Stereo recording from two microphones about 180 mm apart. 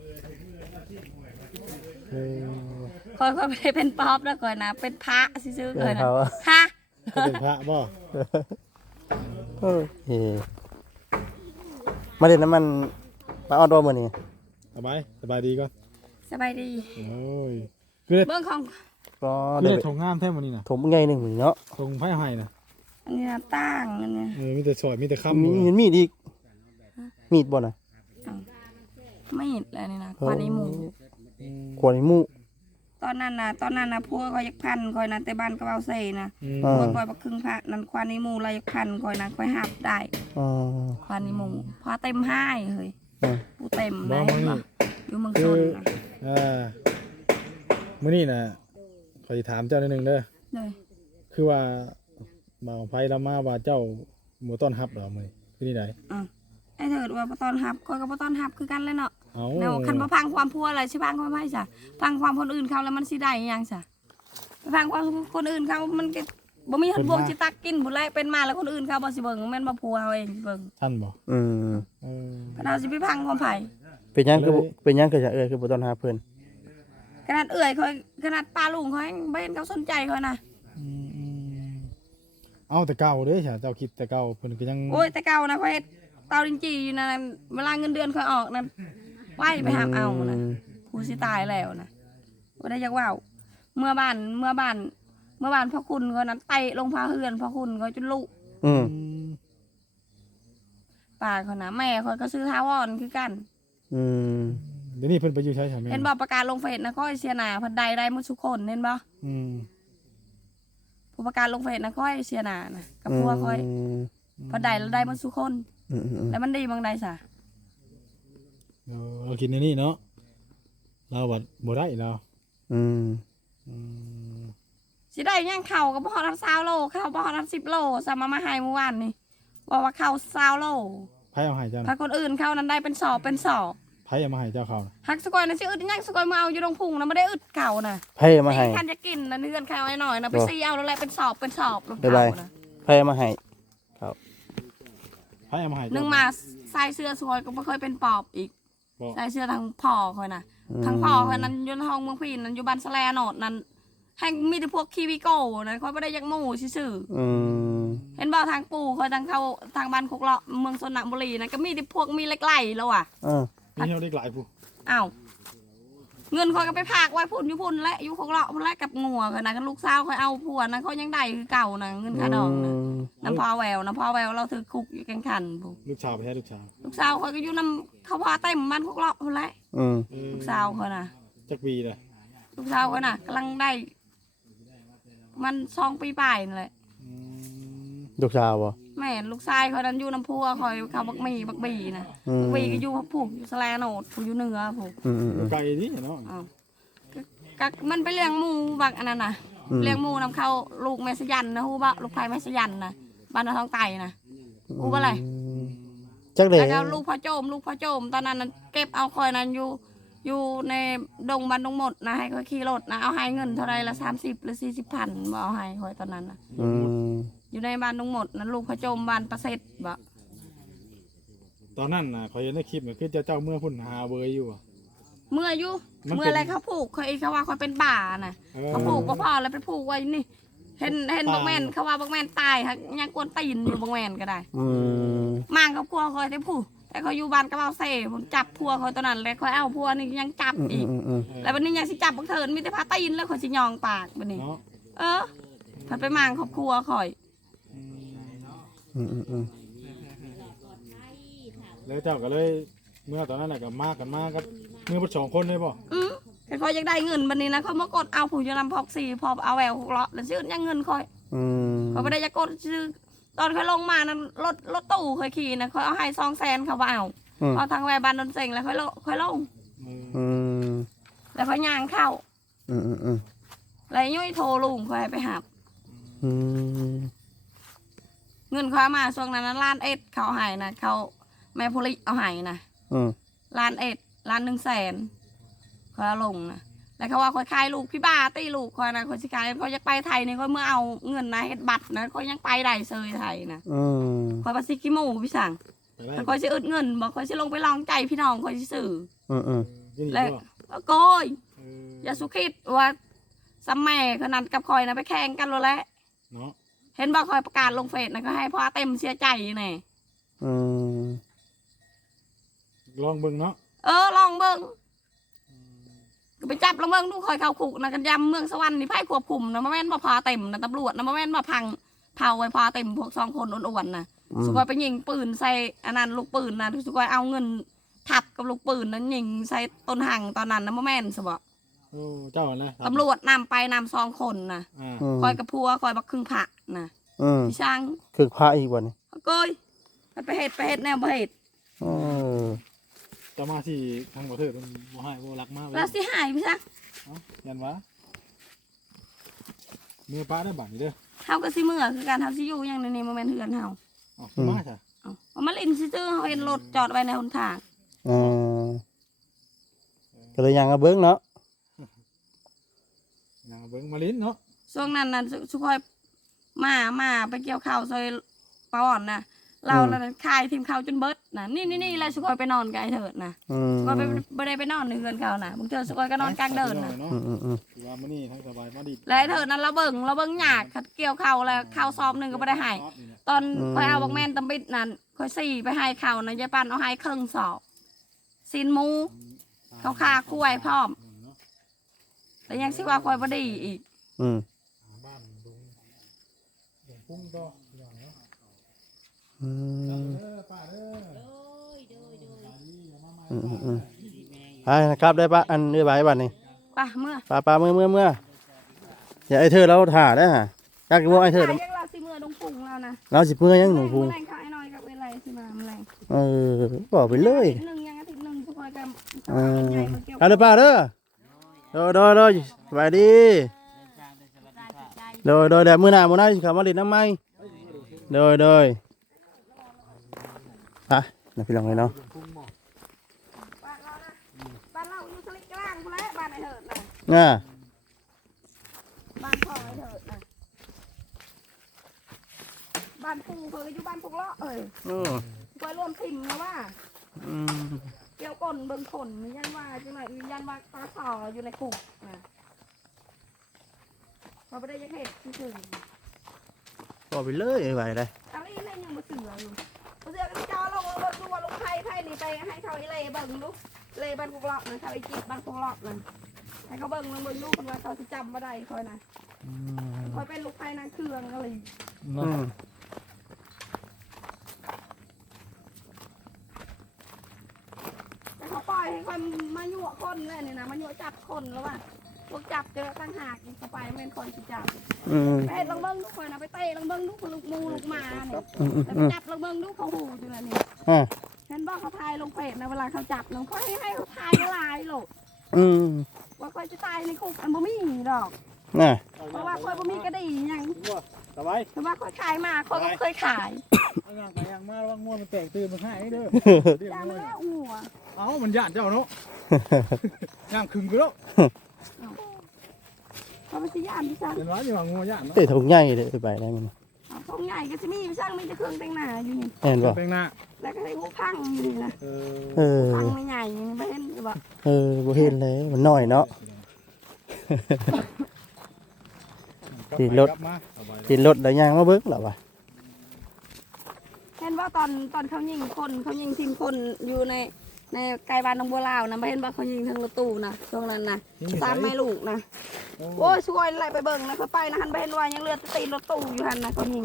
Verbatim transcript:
คอยคอยไม่ได้เป็นป๊อปแล้วก่อนนะเป็นพระซื่อๆก่อนนะฮะเป็นพระบ่เออมาเด็ดน้ำมันปลาออดตัวมือนี่สบายสบายดีก่อนสบายดีโอ้ยคือเบื้องของก็ได้ถงงามแท้มันนี่นะถงไงหนึ่งหนึ่งเนาะถงไผ่ไห่นะอันนี้นะตั้งอันนี้มีแต่สอยมีแต่คำมีเห็นมีดอีกมีดบ่นะมีดอะไรนี่นะควานิมูควานิมูตอนนั้นนะตอนนั้นนะพวกคอยยักพันคอยนะแต่บ้านก็เอาใส่นะคอยคอยปักครึ่งพระนั่นควานิมูเรายักพันคอยนะคอยหับได้ควานิมูพอเต็มห้ายเฮ้ยปูเต็มเลยอยู่เมืองชนนะอ่าเมื่อนี้นะขอถามเจ้าหนึ่งเด้อคือว่าบ่าวไฟละมาว่าเจ้าหมูต้อนฮับเหรอมือคือนี่ไหนไอ้เถิดว่าต้อนฮับก็กับต้อนฮับคือกันเลยเนาะแล้วคันมาพังความพัวอะไรใช่พังความไม่จ้ะพังความคนอื่นเขาแล้วมันสิได้ยังจ้ะพังความคนอื่นเขามันก็บ่มีหันบวงจิตักกินบุไรเป็นมาแล้วคนอื่นเขาบ่สิเบิ่งแม่นบ่พัวเขาเองเบิ่งท่านบ่อืมพระเราสิไปพังความไผ่เป็นยังคือเป็นยังคือจะเอื้อยคือบ่ต้อนฮับเพิ่นขนาดเอื้อยเขาขนาดปลาลุงเขาไม่เห็นเขาสนใจเขานะเอาแต่เก่าเด้อเจ้าคิดแต่เก่าเพิ่นก็ยังโอ้ยแต่เก่านะเขาเฮ็ดเตาดินจีอยู่นะเวลาเงินเดือนเขาออกนั้นไหวไปหามเอานะผู้สิตายแล้วนะว่าได้ยักว่าวเมื่อบ้านเมื่อบ้านเมื่อบ้านพ่อคุณก็นั้นไตลงพาเฮือนพ่อคุณก็จนลุป่าเขานะแม่เขาก็ซื้อท้าวอนคือกันเดี๋ยวนี้เพิ่นไปอยู่ใช้ทำไมเห็นบอกประกาศลงเฟซนะค่อยเสียหนาพันใดได้หมดทุกคนเห็นบ่ผู้ประกาศลงเฟซนะค่อยเสียหนานะกับพวกค่อยพันใดแล้วได้หมดทุกคนแล้วมันดีบางใดสะเรากินในนี่เนาะเราบัดบ่ได้เราอืมสิได้ย่างเข่ากับพ่อทับซาวโลเข่าพ่อทับสิบโลสามามาให้เมื่อวานนี่บอกว่าเข่าซาวโลไพ่เอาให้เจ้าถ้าคนอื่นเข่านั้นได้เป็นสอบเป็นสอบไพ่เอามาให้เจ้าเข่าหักสกอยนะสิอึดย่างสกอยมาเอาอยู่ตรงพุงนะไม่ได้อึดเข่านะไพ่เอามาให้ท่านจะกินนะเนื้อเข่าไอ้หน่อยนะไปซีเอาแล้วแหละเป็นสอบเป็นสอบลงเข่านะไพ่เอามาให้ครับไพ่เอามาให้หนึ่งมาใส่เสื้อสกอยก็ไม่เคยเป็นปอบอีกใส่เสื้อทางพ่อคอยนะทางพ่อคอยนั้นอยู่ห้องเมืองพีนนั้นอยู่บ้านสแลนด์นั้นให้มีแต่พวกคีวิโก้นะคอยไม่ได้ยักมู่ซื่อเห็นบ่ทางปู่คอยทางเขาทางบ้านคุกเลาะเมืองสนบุรีนะก็มีแต่พวกมีเล็กไหลแล้วอ่ะมีเท่าเล็กไหลพูอ้าวเงินคอยก็ไปพากไว้พุ่นอยู่พุ่นและอยู่คุกเลาะพุ่นและกับงัวกันนะกันลูกสาวคอยเอาผัวนะเขายังได้คือเก่านะเงินค่าดองนะน้ำพอแววน้ำพอแววเราถือคุกอยู่แข่งขันพูลูกสาวไปให้ลูกสาวลูกสาวคอยก็อยู่น้ำเขาพาเต็มบ้านคุกเลาะพุ่นและลูกสาวคอยนะจักปีเลยลูกสาวคอยนะกำลังได้มันสองปีปลายนั่นแหละลูกสาวบ่แม่ลูกชายคอยนั้นอยู่น้ำพัวคอยเขาบักมีบักบีนะบักบีก็อยู่ผูกอยู่สแลนด์ผูกอยู่เหนือผูกไกลนี่เนาะกักมันไปเลี้ยงหมูบักอันนั้นนะเลี้ยงหมูนำเข้าลูกแม่สยันนะฮู้บ่ลูกไผ่แม่สยันนะบ้านท้องไตนะฮู้บ่อะไรจักเด็กแล้วลูกพ่อโจมลูกพ่อโจมตอนนั้นเก็บเอาคอยนั้นอยู่อยู่ในดงบันดงหมดนะให้เขาขี่รถนะเอาให้เงินเท่าไรละสามสิบหรือสี่สิบพันบ่เอาให้คอยตอนนั้นนะอยู่ในบ้านดงหมดนะลูกพระโจมบ้านประเสริฐบ่ตอนนั้นนะเขาเห็นในคลิปเหมือนคือเจ้าเจ้าเมื่อพุ่นหาเบยอยู่เมื่ออยู่เมื่ออะไรเขาผูกเขาเขาว่าเขาเป็นบ่านะเขาผูกก็พอแล้วไปผูกไว้นี่เห็นเห็นบักแมนเขาว่าบักแมนตายครับยังกวนตีนอยู่บักแมนก็ได้มั่งเขากลัวคอยได้ผูกแต่เขาอยู่บ้านกระเป๋าเซ่ผมจับพัวเขาตอนนั้นเลยเขาเอาพัวนี่ยังจับอีกแล้ววันนี้ยังสิจับบักเถินมีแต่พาตีนแล้วเขาสิยองปากวันนี้เออพัดไปมั่งครอบครัวคอยแล้วเจ้าก็เลยเมื่อตอนนั้นแหละก็มากกันมากกันเมื่อพอสองคนเลยป่ะอืมแต่เขายังได้เงินวันนี้นะเขามากดเอาผู้ยนำพอกสี่พอเอาแววหกล้อแล้วซื้อยังเงินคอยเขาไม่ได้จะกดซื้อตอนเขาลงมานั้นรถรถตู้เคยขี่นะเขาเอาให้ซองแซนเขาเอาเอาทางแววบ้านนนเซ็งแล้วค่อยลงค่อยลงแล้วเขาย่างเข้าแล้วยุ่ยโทรลุงคอยไปหับ เงินเขามาช่วงนั้นล้านเอ็ดเขาหายนะเขาแม่พลิเอาหายนะล้านเอ็ดล้านหนึ่งแสนเขาลงนะแล้วเขาว่าคอยขายลูกพี่บ้าตีลูกคอยนะคอยสิขายเขาจะไปไทยเนี่ยเขาเมื่อเอาเงินนะเฮ็ดบัตรนะเขายังไปได้เซยไทยนะคอยภาษีกิโมพี่สั่งคอยจะอึดเงินบอกคอยจะลงไปลองใจพี่น้องคอยจะสื่อแล้วโกยอย่าสุขิดว่าซัมแม่ขนาดกับคอยนะไปแข่งกันเลยแหละเห็นบอกคอยประกาศลงเฟซนะก็ให้พ่อเต็มเสียใจนี่ลองเบิ่งเนาะเออลองเบิ่งก็ไปจับลองเบิ่งดูคอยเขาขุกนะกันยำเมืองสวรรค์นี่ไพ่ควบคุมนะมาแม่นมาพาเต็มนะตำรวจนะมาแม่นมาพังเผาไว้พาเต็มพวกสองคนอ้วนๆนะสุกอยไปยิงปืนใส่อันนั้นลูกปืนนะสุกอยเอาเงินทับกับลูกปืนนั้นยิงใส่ต้นห่างตอนนั้นนะมาแม่นสบะเจ้านะตำรวจนำไปนำสองคนนะคอยกระพัวคอยบักครึ่งผักนะพี่ช่างครึ่งผักอีกวันนี้โกยไปเห็ดไปเห็ดแนวไปเห็ดจะมาที่ทางประเทศมันโมหายโมรักมากแล้วสิหายพี่ช่างยันวะเมื่อป้าได้บัตรนี่เด้อเท่ากับสิเมื่อคือการทำซิยูอย่างในโมเมนต์เฮือนเฮาอ๋อมาจ้ะอ๋อมาลินซิตื้อเขาเห็นรถจอดไว้ในหนทางอ๋อก็เลยยังกระเบื้องเนาะยังกระเบื้องมาลินเนาะช่วงนั้นน่ะสุขอยมามาไปเกี่ยวข้าวซอยปาอ่อนนะเราเราคายทีมข้าวจนเบิดนะนี่นี่นี่แล้วสุขอยไปนอนไกลเถิดนะสุขอยไปไม่ได้ไปนอนในเรือนเขานะบางทีสุขอยก็นอนกลางเดินนะว่ามื่อนี้ทั้งสบายมาดีแล้วเถิดนั้นเราเบิ่งเราเบิ่งหยากเกี่ยวข้าวแล้วข้าวซ้อมหนึ่งก็ไม่ได้หายตอนไปเอาบักแมนตำบิดนั่นคอยสี่ไปให้ข้าวนะยายปันเอาให้เครื่องสอบซินมูเขาคาคุ้ยพร้อมแต่ยังสิว่าคอยบดีอีกใช่นะครับได้ปะอันนี้ใบบัตรนี่ปะเมื่อปะปะเมื่อเมื่อเมื่ออย่าไอเธอเราถ่าได้ฮะอยากว่าไอเธอเราสิเมื่อดงพุงเรานะเราสิเมื่อยังหนุ่มพุงเออบอกไปเลยเออเอาเด้อป้าเด้อโดยโดยโดยสบายดีโดยโดยแดดมือหนามือหน้าขับมาดิดน้ำไม้โดยโดยฮะน่าพี่ลองเลยเนาะบ้านเราอยู่ทะเลกลางกูแล้วบ้านไอ้เถิดนะน่ะบ้านพ่อไอ้เถิดนะบ้านปูเคยอยู่บ้านพวกเลาะเอ้ยคอยรวมทิมนะว่าเกี่ยวก้นเบิ่งขนยันว่าจังไหนยันว่าตาต่ออยู่ในคุกนะพอไปได้ยังเห็ดที่ถึงพอไปเลยไปเลยเอาอีเล่ยังมาเสืออยู่มาเสือก็จะลงรถดูว่าลงไพ่ไพ่นี่ไปให้เขาอีเล่เบิ่งลูกเล่บ้านพวกเลาะนะเขาไอจีบบ้านพวกเลาะนะให้เขาเบิ่งลงบนลูกคนว่าเขาจะจำมาได้คอยนะคอยเป็นลูกไพ่นางเครื่องอะไรเขาปล่อยให้คนมาหยั่วคนเลยเนี่ยนะมาหยั่วจับคนแล้วว่ะพวกจับเจอตั้งหากเข้าไปเป็นคนที่จับไปลองเบิ้งลูกคนนะไปเตะลองเบิ้งลูกลูกมูลูกมาเนี่ยแต่ไปจับลองเบิ้งลูกเขาหูจังเลยเนี่ยฉันบอกเขาทายลงเฟซนะเวลาเขาจับน้องเขาให้ให้เขาทายละลายหรอกว่าคอยจะตายในคุกอันบ่มีดอกเพราะว่าคอยบ่มีก็ดียังสบายเพราะว่าคอยขายมาคอยก็เคยขายอย่างไรอย่างมาว่างม้วนมันแตกตื่นมันให้เด้ออย่างแล้วหัวเอ้ามันย่านเจ้าเนาะย่างคึงกูแล้วเขาไปสิย่านพี่ช่างเป็นว่าอยู่ว่างม้วนย่านเตะถุงใหญ่เลยไปได้มั้ยถุงใหญ่ก็จะมีพี่ช่างมีแต่เครื่องแต่งหน้าอยู่นี่เห็นบ่แต่งหน้าแล้วก็ให้หูพังอยู่นี่นะเออพังไม่ใหญ่ไม่เห็นบ่เออบ่เห็นเลยมันน้อยเนาะตีรถตีรถได้ยังมาเบิ้งหรอวะเห็นว่าตอนตอนเขายิงคนเขายิงทีมคนอยู่ในในไกลบ้านน้องบัวลาวนะไม่เห็นว่าเขายิงทางรถตู้นะช่วงนั้นนะตามแม่ลูกนะโอ้ยช่วยไล่ไปเบิ้งนะเขาไปนะฮันไปเห็นว่ายังเลือดตีรถตู้อยู่ฮันนะเขายิง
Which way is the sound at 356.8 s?
5° left (ahead or behind).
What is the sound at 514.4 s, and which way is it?
Speech, 60° left (ahead or behind).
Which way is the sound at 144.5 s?
Centre (ahead or behind).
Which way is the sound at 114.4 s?
Centre (ahead or behind).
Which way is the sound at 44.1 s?
50° right (ahead or behind).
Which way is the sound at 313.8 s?
Centre (ahead or behind).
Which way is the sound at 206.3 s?
20° left (ahead or behind).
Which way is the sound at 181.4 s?
45° right (ahead or behind).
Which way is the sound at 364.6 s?
Centre (ahead or behind).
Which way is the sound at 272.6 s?
20° left (ahead or behind).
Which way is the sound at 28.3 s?
Centre (ahead or behind).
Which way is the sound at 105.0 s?
45° right (ahead or behind).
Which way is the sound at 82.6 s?
45° right (ahead or behind).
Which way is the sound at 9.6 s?
15° left (ahead or behind).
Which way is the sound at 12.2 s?
15° left (ahead or behind).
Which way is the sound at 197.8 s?
5° left (ahead or behind).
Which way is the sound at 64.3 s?
20° right (ahead or behind).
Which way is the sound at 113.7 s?
15° left (ahead or behind).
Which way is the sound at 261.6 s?
5° left (ahead or behind).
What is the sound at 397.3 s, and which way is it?
Cricket, 50° right (ahead or behind).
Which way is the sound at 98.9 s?
45° right (ahead or behind).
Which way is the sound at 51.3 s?
45° right (ahead or behind).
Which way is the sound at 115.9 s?
15° left (ahead or behind).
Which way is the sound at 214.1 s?
Centre (ahead or behind).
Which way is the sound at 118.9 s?
40° right (ahead or behind).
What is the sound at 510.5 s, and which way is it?
Speech, 75° left (ahead or behind).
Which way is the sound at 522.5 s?
15° left (ahead or behind).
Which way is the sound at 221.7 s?
45° right (ahead or behind).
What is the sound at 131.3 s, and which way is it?
Speech, 45° right (ahead or behind).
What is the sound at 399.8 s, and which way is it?
Speech, 45° right (ahead or behind).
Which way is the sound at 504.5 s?
45° left (ahead or behind).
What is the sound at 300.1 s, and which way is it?
Speech, centre (ahead or behind).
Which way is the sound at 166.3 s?
Centre (ahead or behind).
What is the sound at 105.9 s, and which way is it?
Speech, centre (ahead or behind).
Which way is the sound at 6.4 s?
Centre (ahead or behind).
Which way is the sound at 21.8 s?
30° right (ahead or behind).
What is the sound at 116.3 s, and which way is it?
Speech, centre (ahead or behind).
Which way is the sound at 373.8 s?
Centre (ahead or behind).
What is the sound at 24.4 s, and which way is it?
Speech, 55° right (ahead or behind).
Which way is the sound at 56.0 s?
Centre (ahead or behind).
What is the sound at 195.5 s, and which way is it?
Speech, 40° right (ahead or behind).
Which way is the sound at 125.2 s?
Centre (ahead or behind).